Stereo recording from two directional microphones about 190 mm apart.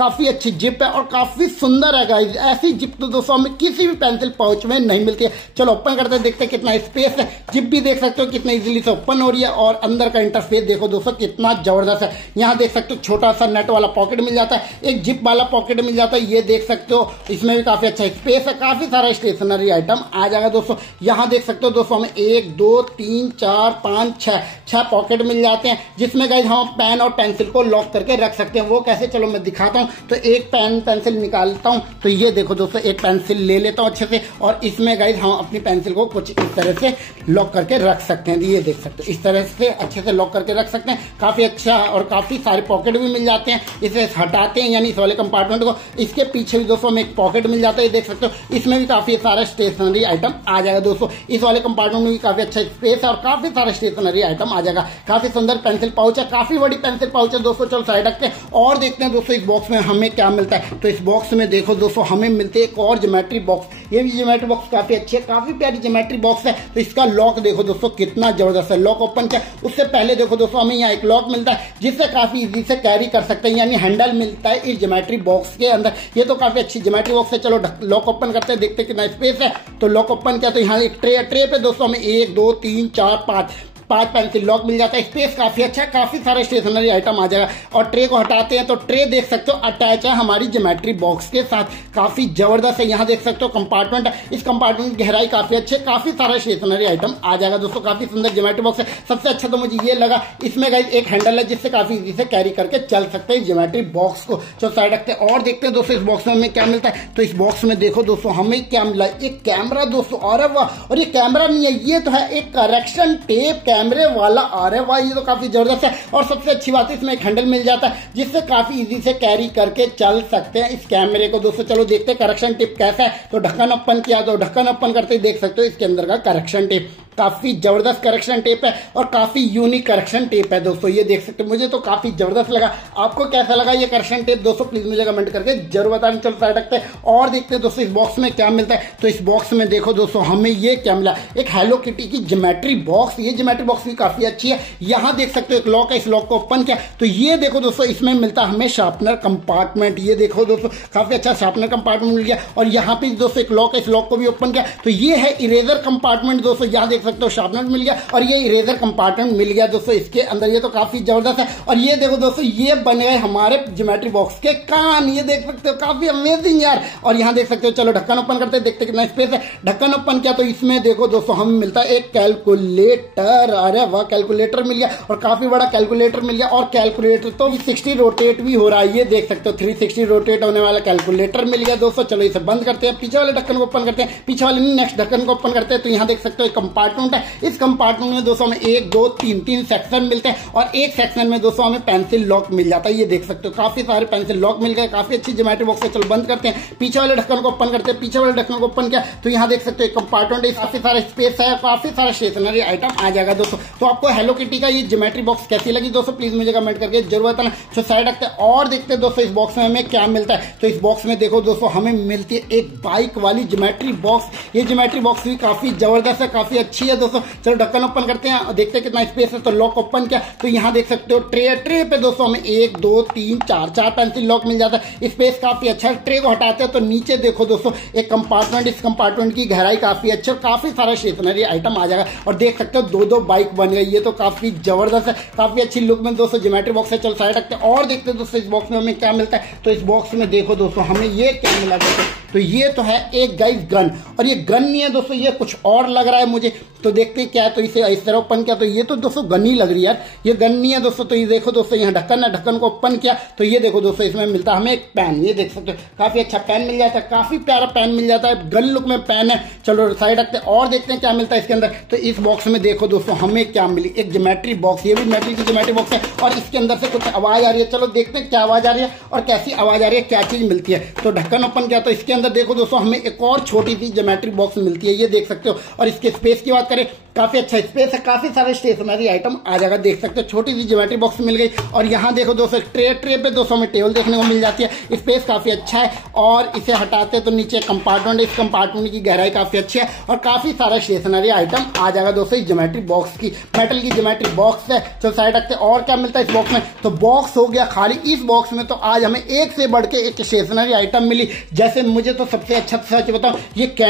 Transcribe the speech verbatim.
काफ़ी अच्छी जिप है और काफ़ी सुंदर है गाइज। ऐसी जिप तो दोस्तों हमें किसी भी पेंसिल पाउच में नहीं मिलती है। चलो ओपन करते हैं, देखते हैं कितना स्पेस है। जिप भी देख सकते हो कितना इजीली से ओपन हो रही है और अंदर का इंटरफेस देखो दोस्तों कितना जबरदस्त है। यहाँ देख सकते हो छोटा सा नेट वाला पॉकेट मिल जाता है, एक जिप वाला पॉकेट मिल जाता है, ये देख सकते हो इसमें भी काफी अच्छा स्पेस है, काफी सारा स्टेशनरी आइटम आ जाएगा दोस्तों। यहाँ देख सकते हो दोस्तों हमें एक दो तीन चार पांच छह छह पॉकेट मिल जाते हैं, जिसमें गाइज हम पेन और पेंसिल को लॉक करके रख सकते हैं। वो कैसे, चलो मैं दिखाता हूँ। तो एक पेन पेंसिल निकालता हूँ, तो ये देखो दोस्तों एक पेंसिल ले लेता हूँ अच्छे से और इसमें गाइज हम अपनी पेंसिल को कुछ इस तरह से लॉक करके रख सकते हैं। ये देख सकते हो इस तरह से अच्छे से लॉक करके रख सकते हैं, काफी अच्छा और काफी सारे पॉकेट भी मिल जाते हैं। इसे हटाते हैं यानी इस वाले कंपार्टमेंट को, इसके पीछे भी दोस्तों हमें एक पॉकेट मिल जाता है, देख सकते हो इसमें भी काफी सारा स्टेशनरी आइटम आ जाएगा दोस्तों। इस वाले कंपार्टमेंट में भी काफी अच्छा स्पेस है और काफी सारा स्टेशनरी आइटम आ जाएगा। काफी सुंदर पेंसिल पाउच है, काफी बड़ी पेंसिल पाउच है दोस्तों। चलो साइड रखते हैं और देखते हैं दोस्तों इस बॉक्स में हमें क्या मिलता है। तो इस बॉक्स में देखो दोस्तों हमें मिलते है एक और ज्योमेट्री बॉक्स। ये भी ज्योमेट्री बॉक्स काफी अच्छी है, काफी प्यारी ज्योमेट्री बॉक्स है। तो इसका लॉक देखो दोस्तों कितना जबरदस्त है। लॉक ओपन किया उससे पहले देखो दोस्तों हमें यहाँ एक लॉक मिलता है जिससे काफी इजी से कैरी कर सकते हैं, यानी हैंडल मिलता है इस ज्योमेट्री बॉक्स के अंदर। ये तो काफी अच्छी ज्योमेट्री बॉक्स है। चलो लॉक ओपन करते हैं, देखते हैं कितना स्पेस है। तो लॉक ओपन किया तो यहाँ एक ट्रे ट्रे पे दोस्तों हमें एक दो तीन चार पांच पांच पेंसिल लॉक मिल जाता है। स्पेस काफी अच्छा है, काफी सारे स्टेशनरी आइटम आ जाएगा। और ट्रे को हटाते हैं तो ट्रे देख सकते हो अटैच है हमारी ज्योमेट्री बॉक्स के साथ, काफी जबरदस्त है। यहाँ देख सकते हो कंपार्टमेंट है, इस कंपार्टमेंट की गहराई काफी अच्छी है, काफी सारा स्टेशनरी आइटम आ जाएगा दोस्तों। काफी सुंदर ज्योमेट्री बॉक्स है। सबसे अच्छा तो मुझे ये लगा इसमें गाइस एक हैंडल है जिससे काफी इजी से कैरी करके चल सकते हैं ज्योमेट्री बॉक्स को। चलो साइड रखते हैं और देखते हैं दोस्तों इस बॉक्स में हमें क्या मिलता है। तो इस बॉक्स में देखो दोस्तों हमें क्या मिला, एक कैमरा दोस्तों। अरे वाह, और ये कैमरा नहीं है, ये तो है एक करेक्शन टेप कैमरे वाला। अरे वाह, ये तो काफी जबरदस्त है। और सबसे अच्छी बात है इसमें एक हैंडल मिल जाता है जिससे काफी इजी से कैरी करके चल सकते हैं इस कैमरे को दोस्तों। चलो देखते हैं करेक्शन टेप कैसा है। तो ढक्कन ओपन किया तो ढक्कन ओपन करते ही देख सकते हो इसके अंदर का करेक्शन टेप, काफी जबरदस्त करेक्शन टेप है और काफी यूनिक करेक्शन टेप है दोस्तों। ये देख सकते हो, मुझे तो काफी जबरदस्त लगा। आपको कैसा लगा ये करेक्शन टेप दोस्तों, प्लीज मुझे कमेंट करके जरूर बताएं। चलो साइड रखते हैं और देखते हैं दोस्तों इस बॉक्स में क्या मिलता है। तो इस बॉक्स में देखो दोस्तों हमें ये क्या मिला, एक हेलो किटी की ज्योमेट्री बॉक्स। ये ज्योमेट्री बॉक्स भी काफी अच्छी है। यहाँ देख सकते हो एक लॉक है, इस लॉक को ओपन किया तो ये देखो दोस्तों इसमें मिलता है हमें शार्पनर कंपार्टमेंट। ये देखो दोस्तों काफी अच्छा शार्पनर कंपार्टमेंट मिल गया। और यहाँ पे दोस्तों एक लॉक है, इस लॉक को भी ओपन किया तो ये है इरेजर कंपार्टमेंट दोस्तों। यहाँ देख सकते हो शार्पनर मिल गया और ये इरेजर कंपार्टमेंट मिल गया दोस्तों इसके अंदर। ये तो काफी जबरदस्त है। और ये देखो दोस्तों ये बन गए हमारे ज्योमेट्री बॉक्स के कान, ये देख सकते हो। काफी अमेजिंग यार। और यहाँ देख सकते हो, चलो ढक्कन ओपन करते हैं, देखते कितना स्पेस है। ढक्कन ओपन किया तो इसमें देखो दोस्तों हमें मिलता है एक कैलकुलेटर। अरे वाह, कैलकुलेटर मिल गया और काफी बड़ा कैलकुलेटर मिल गया। और कैलकुलेटर तो थ्री सिक्सटी रोटेट भी हो रहा है, ये देख सकते हो थ्री सिक्सटी रोटेट होने वाला कैलकुलेटर मिल गया दोस्तों। चलो इसे बंद करते हैं, पीछे वाले ढक्कन को ओपन करते हैं। पीछे वाले नेक्स्ट ढक्कन को ओपन करते हैं तो यहाँ देख सकते हो एक कंपार्टमेंट है। इस कंपार्टमेंट में दोस्तों हमें एक दो तीन तीन सेक्शन मिलते हैं और एक सेक्शन में दोस्तों हमें पेंसिल लॉक मिल जाता है। ये देख सकते हो काफी सारे पेंसिल लॉक मिल गए, काफी अच्छी ज्योमेट्री बॉक्स है। चलो बंद करते हैं, पीछे वाले ढक्कन को ओपन करते हैं। पीछे वाले ढक्कन को ओपन किया तो यहाँ देख सकते हो एक कंपार्टमेंट है, काफी सारा स्पेस है, काफी सारा स्टेशनरी आइटम आ जाएगा दोस्तों। तो आपको हेलो किटी का ये ज्योमेट्री बॉक्स कैसी लगी दोस्तों, प्लीज मुझे कमेंट करके जरूर बताना। तो साइड रखते हैं और देखते हैं दोस्तों इस बॉक्स में हमें क्या मिलता है। तो इस बॉक्स में देखो दोस्तों हमें मिलती है एक बाइक वाली ज्योमेट्री बॉक्स। ये ज्योमेट्री बॉक्स भी काफी जबरदस्त है, काफी अच्छी है दोस्तों। चलो ढक्कन ओपन करते हैं, देखते हैं कितना स्पेस है। तो लॉक ओपन किया तो यहाँ देख सकते हो ट्रे ट्रे पे दोस्तों हमें एक दो तीन चार चार पेंसिल लॉक मिल जाता है। स्पेस काफी अच्छा है। ट्रे को हटाते हैं तो नीचे देखो दोस्तों एक कंपार्टमेंट, इस कंपार्टमेंट की गहराई काफी अच्छी और काफी सारा स्टेशनरी आइटम आ जाएगा। और देख सकते हो दो दो बाइक बन गई, ये तो काफी जबरदस्त है, काफी अच्छी लुक में दोस्तों ज्योमेट्री बॉक्स है। चलो साइड रखते हैं और देखते हैं दोस्तों इस बॉक्स में हमें क्या मिलता है। तो इस बॉक्स में देखो दोस्तों हमें ये क्या मिला दोस्तों, तो ये तो है एक गाइस गन। और ये गन नहीं है दोस्तों, ये कुछ और लग रहा है मुझे। तो देखते क्या है, तो इसे इस तरह ओपन किया तो ये तो दोस्तों गन ही लग रही है यार, ये गन नहीं है दोस्तों। तो ये देखो दोस्तों यहाँ ढक्कन है, ढक्कन को ओपन किया तो ये देखो दोस्तों इसमें मिलता है हमें एक पेन। ये देख सकते हो काफी अच्छा पेन मिल जाता है, काफी प्यारा पेन मिल जाता है, गन लुक में पेन है। चलो साइड रखते हैं और देखते हैं क्या मिलता है इसके अंदर। तो इस बॉक्स में देखो दोस्तों हमें क्या मिली, एक ज्योमेट्री बॉक्स। ये भी मेटल की ज्योमेट्री बॉक्स है और इसके अंदर से कुछ आवाज आ रही है। चलो देखते हैं क्या आवाज आ रही है और कैसी आवाज आ रही है, क्या चीज मिलती है। तो ढक्कन ओपन किया तो इसके अंदर देखो दोस्तों हमें एक और छोटी सी ज्योमेट्री बॉक्स मिलती है, ये देख सकते हो। और इसके स्पेस की बात करें, काफी अच्छा स्पेस है, काफी सारे स्टेशनरी आइटम आ जाएगा, देख सकते हो। छोटी सी ज्योमेट्री बॉक्स मिल गई। और यहाँ देखो दोस्तों ट्रे ट्रे पे दोस्तों हमें टेबल देखने को मिल जाती है, स्पेस काफी अच्छा है। और इसे हटाते तो नीचे कंपार्टमेंट, इस कंपार्टमेंट की गहराई काफी अच्छी है और काफी सारा स्टेशनरी आइटम आ जाएगा दोस्तों इस ज्योमेट्री बॉक्स की। मेटल की ज्योमेट्री बॉक्स है। चलो साइड रखते हैं और क्या मिलता है इस बॉक्स में। तो बॉक्स हो गया खाली। इस बॉक्स में तो आज हमें एक से बढ़ के एक स्टेशनरी आइटम मिली। जैसे मुझे तो सबसे अच्छा सच बताऊं, ये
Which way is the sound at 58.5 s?
35° right (ahead or behind).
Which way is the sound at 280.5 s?
25° right (ahead or behind).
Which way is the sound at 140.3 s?
40° right (ahead or behind).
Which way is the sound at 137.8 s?
50° right (ahead or behind).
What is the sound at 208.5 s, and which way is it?
Speech, 20° right (ahead or behind).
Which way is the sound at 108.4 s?
30° right (ahead or behind).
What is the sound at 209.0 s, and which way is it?
Speech, 35° right (ahead or behind).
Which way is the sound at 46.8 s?
30° right (ahead or behind).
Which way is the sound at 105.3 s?
60° right (ahead or behind).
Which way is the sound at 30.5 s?
20° right (ahead or behind).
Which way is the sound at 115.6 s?
35° right (ahead or behind).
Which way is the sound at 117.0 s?
30° right (ahead or behind).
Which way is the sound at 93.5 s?
30° right (ahead or behind).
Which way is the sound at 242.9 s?
30° right (ahead or behind).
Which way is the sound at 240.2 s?
65° right (ahead or behind).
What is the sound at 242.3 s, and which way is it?
Speech, 50° right (ahead or behind).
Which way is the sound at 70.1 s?
35° right (ahead or behind).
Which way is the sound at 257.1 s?
35° right (ahead or behind).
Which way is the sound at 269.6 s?
35° right (ahead or behind).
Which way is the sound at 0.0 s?
25° right (ahead or behind).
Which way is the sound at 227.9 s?
20° right (ahead or behind).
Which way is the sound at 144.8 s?
35° right (ahead or behind).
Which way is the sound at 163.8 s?
30° right (ahead or behind).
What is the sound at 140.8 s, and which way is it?
Speech, 25° right (ahead or behind).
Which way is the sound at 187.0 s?
20° right (ahead or behind).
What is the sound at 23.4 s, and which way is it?
Speech, 25° right (ahead or behind).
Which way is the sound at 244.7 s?
40° right (ahead or behind).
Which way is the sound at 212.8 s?
30° right (ahead or behind).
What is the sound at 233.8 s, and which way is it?
Speech, 30° right (ahead or behind).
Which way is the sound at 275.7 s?
35° right (ahead or behind).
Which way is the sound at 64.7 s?
45° right (ahead or behind).